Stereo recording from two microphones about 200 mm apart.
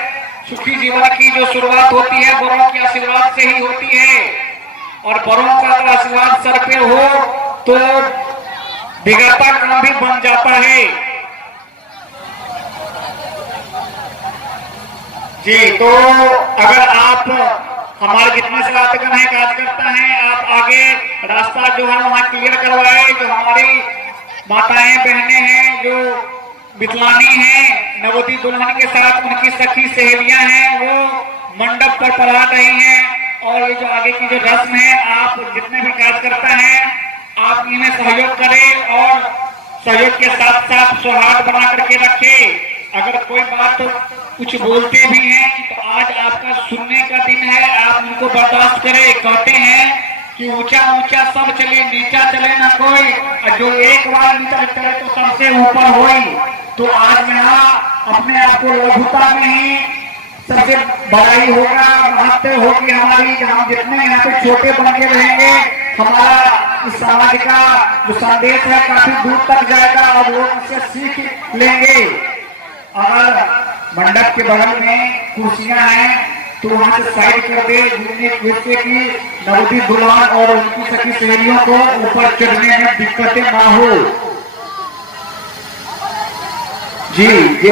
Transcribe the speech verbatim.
सुखी जीवन की जो शुरुआत होती है बड़ों के आशीर्वाद से ही होती है और बड़ों का आशीर्वाद सर पे हो तो बिगड़ता काम भी बन जाता है। जी तो अगर आप हमारे जितने सलाहकार हैं कार्यकर्ता हैं आप आगे रास्ता जो है वहाँ क्लियर करवाए। जो हमारी माताएं बहनें हैं जो विकलांगी हैं नवोदी दुल्हन के साथ उनकी सखी सहेलियां हैं वो मंडप पर पढ़ा रही हैं और ये जो आगे की जो रस्म है आप जितने भी कार्यकर्ता हैं आप इन्हें सहयोग करें और सहयोग के साथ साथ सौहार्द बना करके रखें। अगर कोई बात तो कुछ बोलते भी हैं तो आज आपका सुनने का दिन है, आप उनको बर्दाश्त करें। कहते हैं कि ऊंचा ऊंचा सब चले नीचा चले ना कोई, और जो एक बार नीचा चले तो सबसे ऊपर होई। तो आज यहाँ अपने आप को लघुता में ही सबसे बड़ाई होगा, महत्व होगी हमारी। हम जितने यहाँ पे छोटे बन के रहेंगे हमारा इस समाज का जो संदेश है काफी दूर तक जाएगा और लोग इससे सीख लेंगे। और मंडप के बगल में कुर्सियां हैं तो वहां से साइड कर दे जिससे कि नवोदी दुल्हन और उनकी सखी सहेलियों को ऊपर चढ़ने में दिक्कतें ना हो। जी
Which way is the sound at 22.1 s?
45° right (ahead or behind).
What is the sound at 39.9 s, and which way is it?
Speech, 35° right (ahead or behind).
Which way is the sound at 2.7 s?
45° right (ahead or behind).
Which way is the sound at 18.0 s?
45° right (ahead or behind).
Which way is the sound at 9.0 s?
45° right (ahead or behind).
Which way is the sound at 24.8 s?
45° right (ahead or behind).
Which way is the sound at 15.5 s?
45° right (ahead or behind).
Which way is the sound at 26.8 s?
45° right (ahead or behind).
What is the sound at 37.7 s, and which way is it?
Speech, 40° right (ahead or behind).